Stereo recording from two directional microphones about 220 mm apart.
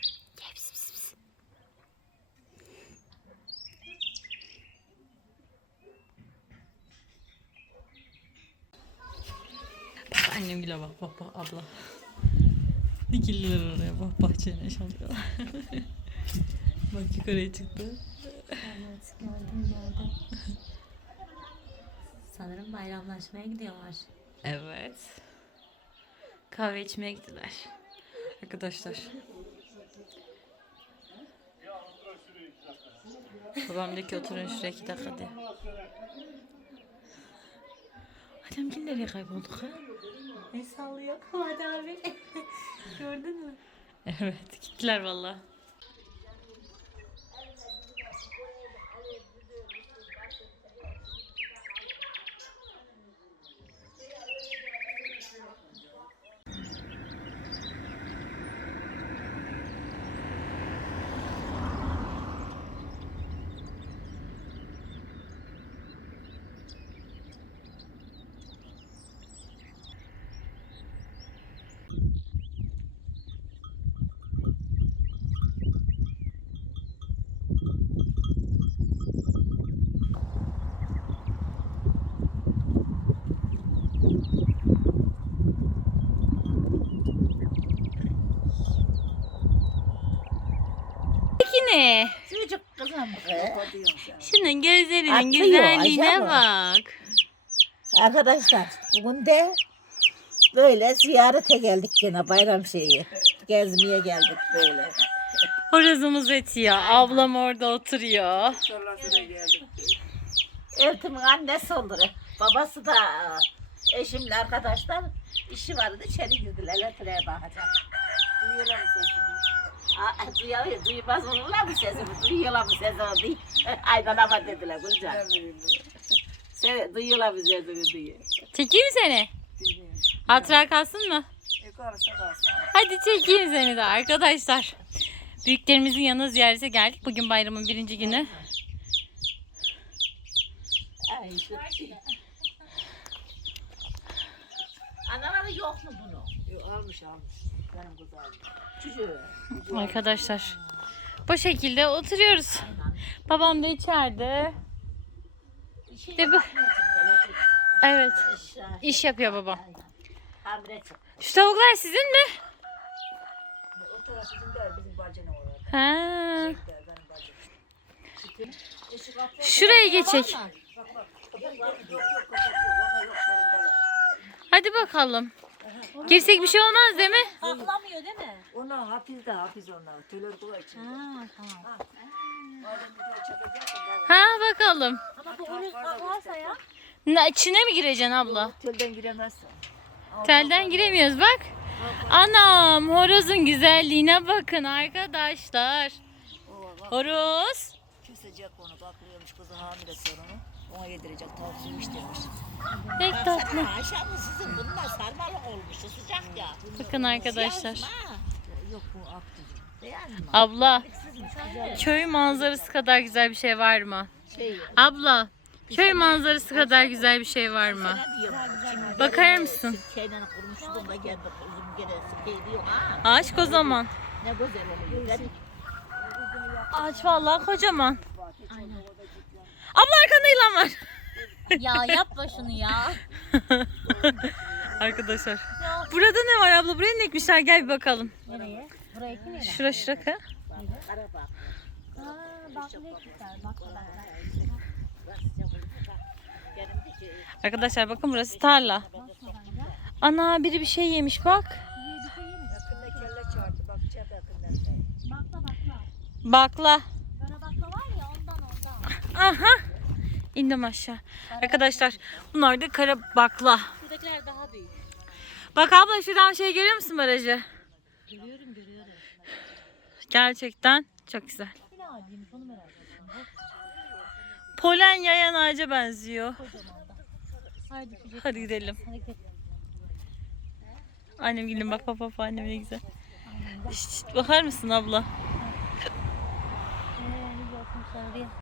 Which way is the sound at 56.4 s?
50° left (ahead or behind).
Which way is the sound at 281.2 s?
5° right (ahead or behind).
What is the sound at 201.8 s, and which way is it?
Speech, 45° right (ahead or behind).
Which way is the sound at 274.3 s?
5° right (ahead or behind).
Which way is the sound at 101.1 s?
15° right (ahead or behind).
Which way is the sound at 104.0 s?
20° right (ahead or behind).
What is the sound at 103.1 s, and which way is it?
Chicken, 10° right (ahead or behind).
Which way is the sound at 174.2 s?
5° right (ahead or behind).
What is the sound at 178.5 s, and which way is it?
Speech, 40° left (ahead or behind).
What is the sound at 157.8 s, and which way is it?
A woman's voice, 15° right (ahead or behind).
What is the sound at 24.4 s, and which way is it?
Speech, centre (ahead or behind).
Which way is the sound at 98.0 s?
20° right (ahead or behind).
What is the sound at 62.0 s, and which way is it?
Vehicle, 25° right (ahead or behind).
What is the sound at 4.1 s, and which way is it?
Chirp, 30° right (ahead or behind).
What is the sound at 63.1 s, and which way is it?
Vehicle, 55° right (ahead or behind).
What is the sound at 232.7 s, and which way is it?
Speech, 5° right (ahead or behind).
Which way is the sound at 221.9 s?
50° left (ahead or behind).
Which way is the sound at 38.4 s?
5° right (ahead or behind).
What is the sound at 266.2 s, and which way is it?
A woman's voice, 5° right (ahead or behind).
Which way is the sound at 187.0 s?
5° right (ahead or behind).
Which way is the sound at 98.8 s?
30° right (ahead or behind).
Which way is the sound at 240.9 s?
40° left (ahead or behind).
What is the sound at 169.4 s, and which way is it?
A woman's voice, 10° right (ahead or behind).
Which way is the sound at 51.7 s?
45° right (ahead or behind).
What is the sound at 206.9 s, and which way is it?
A woman's voice, 5° right (ahead or behind).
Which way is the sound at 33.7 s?
Centre (ahead or behind).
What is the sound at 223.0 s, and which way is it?
Speech, centre (ahead or behind).